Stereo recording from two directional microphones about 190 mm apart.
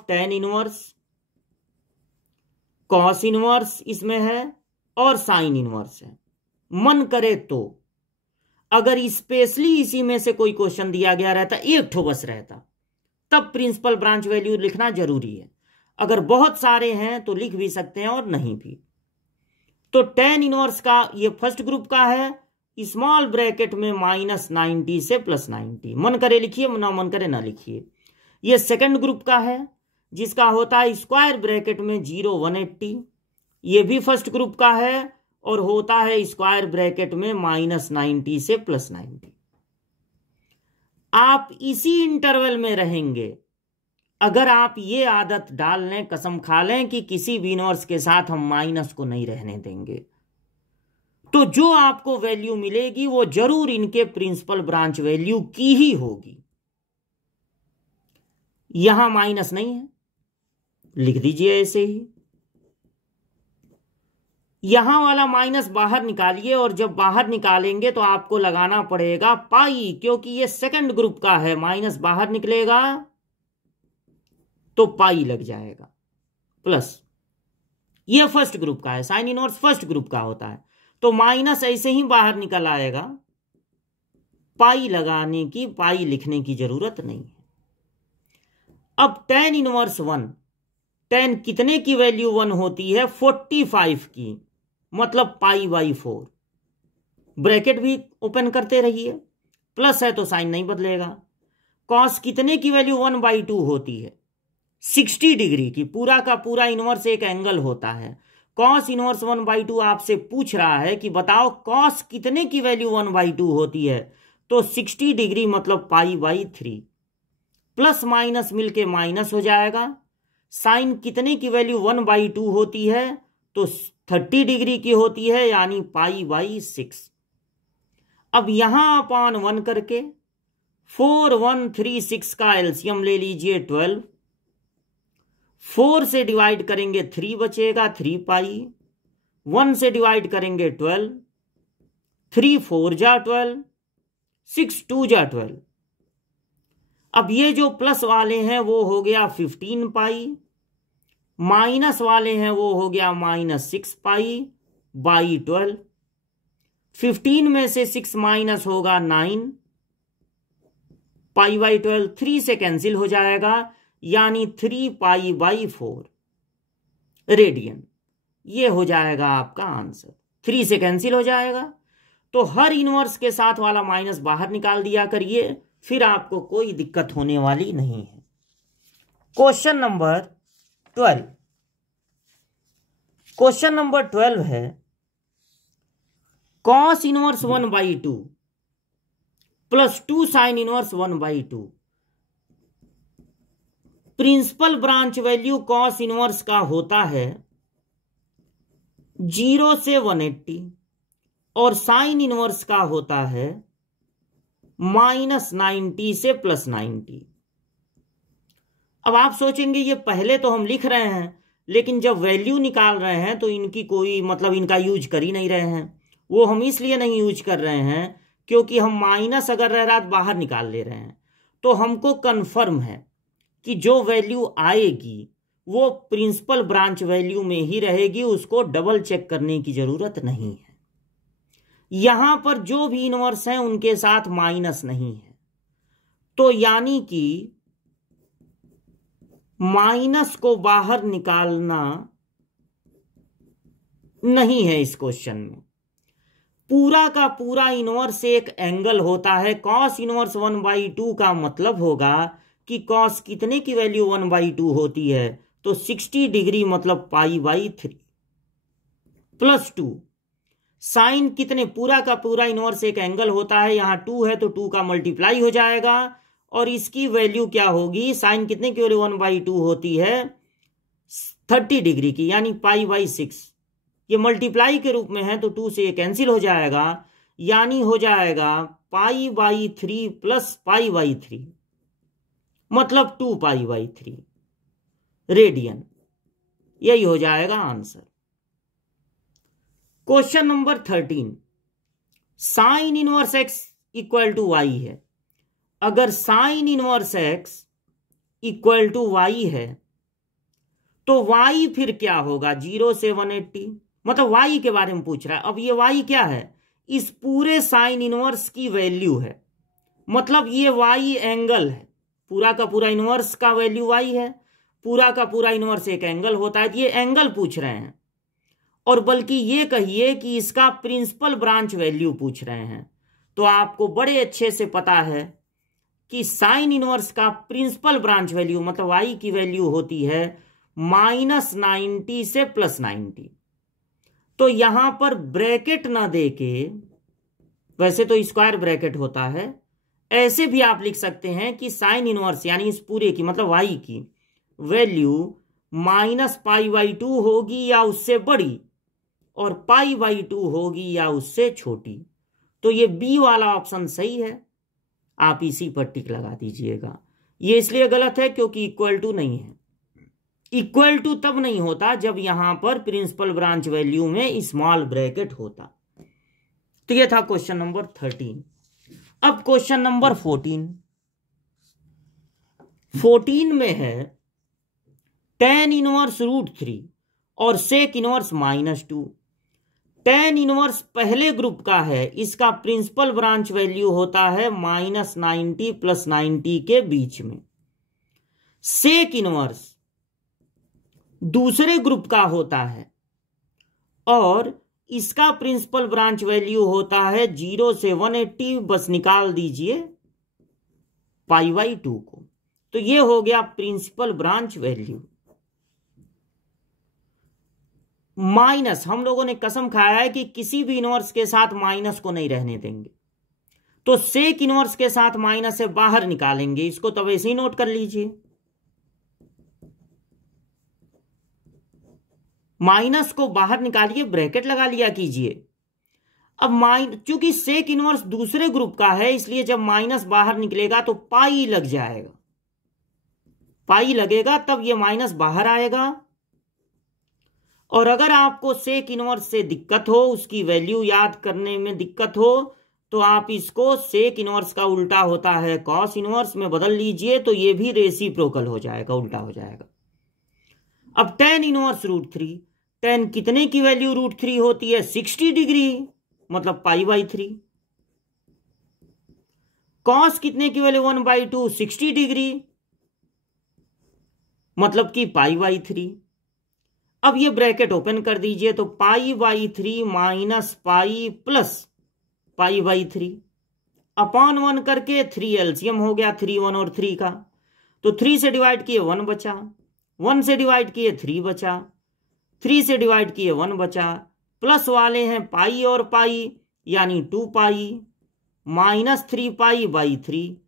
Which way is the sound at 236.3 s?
35° left (ahead or behind).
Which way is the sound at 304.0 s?
40° left (ahead or behind).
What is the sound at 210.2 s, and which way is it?
Speech, 35° left (ahead or behind).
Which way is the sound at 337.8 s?
40° left (ahead or behind).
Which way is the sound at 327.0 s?
40° left (ahead or behind).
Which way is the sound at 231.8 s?
40° left (ahead or behind).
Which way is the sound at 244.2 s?
35° left (ahead or behind).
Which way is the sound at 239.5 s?
35° left (ahead or behind).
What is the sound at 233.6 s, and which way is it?
Speech, 35° left (ahead or behind).